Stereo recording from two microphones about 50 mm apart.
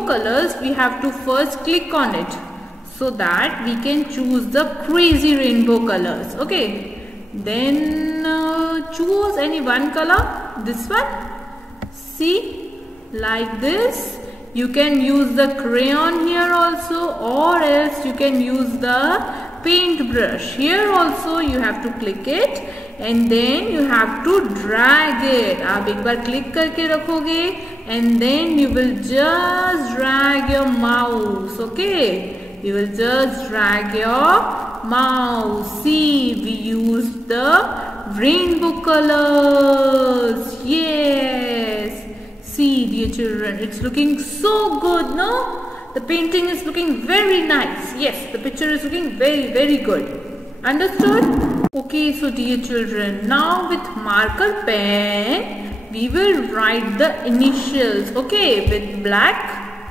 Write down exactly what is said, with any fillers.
colors, we have to first click on it so that we can choose the crazy rainbow colors. Okay, then uh, choose any one color, this one. See, like this. You can use the crayon here also, or else you can use the paintbrush. Here also you have to click it and then you have to drag it. आप एक बार click करके रखोगे and then you will just drag your mouse. Okay, you will just drag your mouse. See, we used the rainbow colors. Yes. See, dear children, it's looking so good, no? The painting is looking very nice. Yes, the picture is looking very, very good. Understood? Okay, so dear children, now with marker pen, we will write the initials. Okay, with black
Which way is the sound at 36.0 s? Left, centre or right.
Centre.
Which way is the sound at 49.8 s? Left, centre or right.
Centre.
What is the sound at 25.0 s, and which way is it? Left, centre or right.
A woman's voice, centre.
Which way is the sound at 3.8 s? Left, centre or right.
Centre.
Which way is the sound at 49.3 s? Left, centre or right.
Centre.